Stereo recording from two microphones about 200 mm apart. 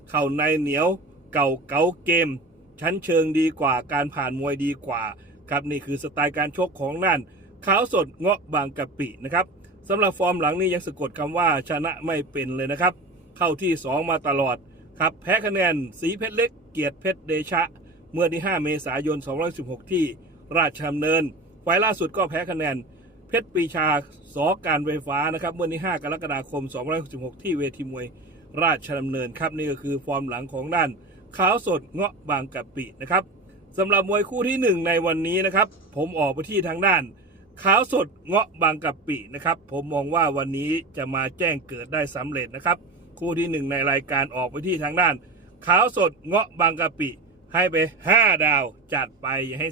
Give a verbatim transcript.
เข่าในเหนียวเก่าเก๋าเกมชั้นเชิงดีกว่าการผ่านมวยดีกว่าครับนี่คือสไตล์การชกของนั่นขาวสดเงาะบางกะปินะครับสำหรับฟอร์มหลังนี้ยังสะกดคำว่าชนะไม่เป็นเลยนะครับเข้าที่สองมาตลอดครับแพ้คะแนนสีเพชรเล็กเกียรติเพชรเดชะเมื่อที่ห้าเมษายนสองพันสิบหกที่ราชดำเนินไฟล์ล่าสุดก็แพ้คะแนนเพชรปรีชาสอการไฟฟ้านะครับเมื่อที่ห้ากรกฎาคมสองพันสิบหกที่เวทีมวยราชดำเนินครับนี่ก็คือฟอร์มหลังของด้านขาวสดเงาะบางกะปินะครับสำหรับมวยคู่ที่หนึ่งในวันนี้นะครับผมออกไปที่ทางด้านขาวสดเงาะบางกะปินะครับผมมองว่าวันนี้จะมาแจ้งเกิดได้สำเร็จนะครับคู่ที่หนึ่งในรายการออกไปที่ทางด้านขาวสดเงาะบางกะปิให้ไปห้าดาวจัดไปอย่าให้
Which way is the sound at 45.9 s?
10° right (ahead or behind).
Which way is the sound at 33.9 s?
10° right (ahead or behind).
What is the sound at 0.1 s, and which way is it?
Speech, 10° right (ahead or behind).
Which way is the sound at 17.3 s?
10° right (ahead or behind).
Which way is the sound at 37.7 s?
10° right (ahead or behind).